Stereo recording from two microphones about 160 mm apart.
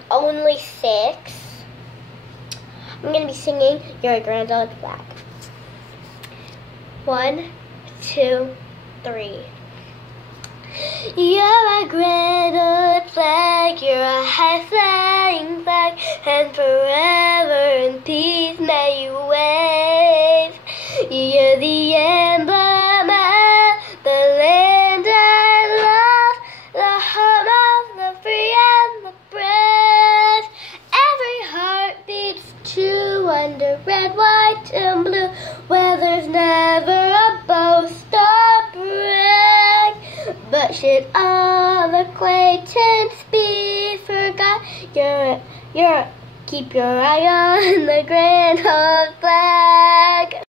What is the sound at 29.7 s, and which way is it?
Child singing, 55° left (ahead or behind).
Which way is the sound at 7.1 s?
10° right (ahead or behind).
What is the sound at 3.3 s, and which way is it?
A child's voice, 20° right (ahead or behind).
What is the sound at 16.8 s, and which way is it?
Female singing, 15° right (ahead or behind).